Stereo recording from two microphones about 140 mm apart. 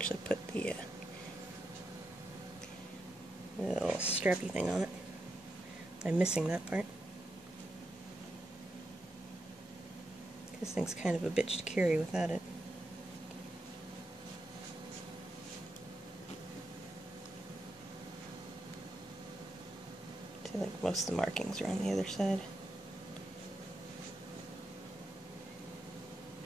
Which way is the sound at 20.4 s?
Centre (ahead or behind).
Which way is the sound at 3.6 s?
5° right (ahead or behind).